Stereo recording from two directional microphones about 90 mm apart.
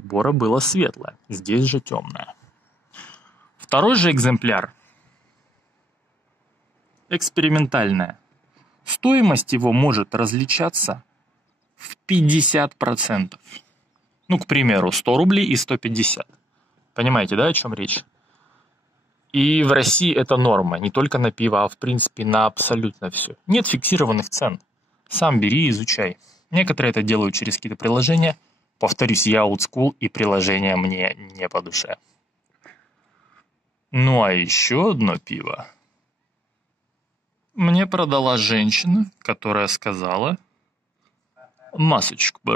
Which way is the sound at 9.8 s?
15° right (ahead or behind).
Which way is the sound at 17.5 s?
20° left (ahead or behind).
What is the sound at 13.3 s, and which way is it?
Speech, 10° left (ahead or behind).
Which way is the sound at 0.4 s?
5° left (ahead or behind).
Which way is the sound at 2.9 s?
15° left (ahead or behind).